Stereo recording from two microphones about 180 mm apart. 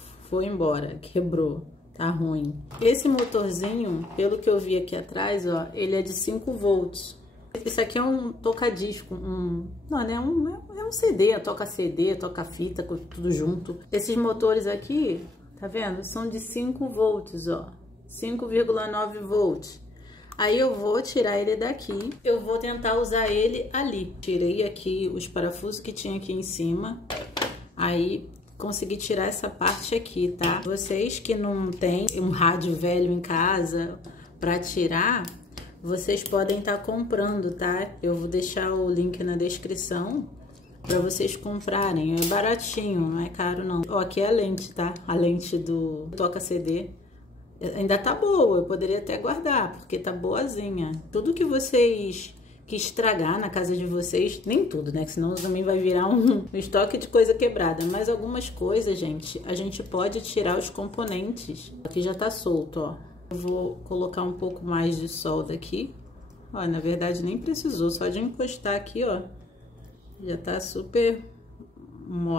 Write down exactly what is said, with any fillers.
foi embora, quebrou, tá ruim. Esse motorzinho, pelo que eu vi aqui atrás, ó, ele é de cinco volts. Esse aqui é um toca-disco, um, não, né, um, é um C D, toca C D, toca fita, tudo junto. Esses motores aqui, tá vendo? São de cinco volts, ó, cinco vírgula nove volts. Aí eu vou tirar ele daqui, eu vou tentar usar ele ali. Tirei aqui os parafusos que tinha aqui em cima, aí consegui tirar essa parte aqui, tá? Vocês que não tem um rádio velho em casa pra tirar, vocês podem estar tá comprando, tá? Eu vou deixar o link na descrição para vocês comprarem. É baratinho, não é caro não. Ó, aqui é a lente, tá? A lente do toca C D. Ainda tá boa, eu poderia até guardar, porque tá boazinha. Tudo que vocês que estragar na casa de vocês, nem tudo, né? Que senão também vai virar um, um estoque de coisa quebrada. Mas algumas coisas, gente, a gente pode tirar os componentes. Aqui já tá solto, ó. Eu vou colocar um pouco mais de solda aqui. Ó, na verdade nem precisou, só de encostar aqui, ó. Já tá super mole.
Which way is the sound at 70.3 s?
35° left (ahead or behind).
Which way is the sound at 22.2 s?
40° left (ahead or behind).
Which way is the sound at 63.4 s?
35° left (ahead or behind).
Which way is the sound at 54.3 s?
50° left (ahead or behind).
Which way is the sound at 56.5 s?
55° left (ahead or behind).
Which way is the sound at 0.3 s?
35° left (ahead or behind).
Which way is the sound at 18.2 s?
10° left (ahead or behind).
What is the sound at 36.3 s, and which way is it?
Speech, 50° left (ahead or behind).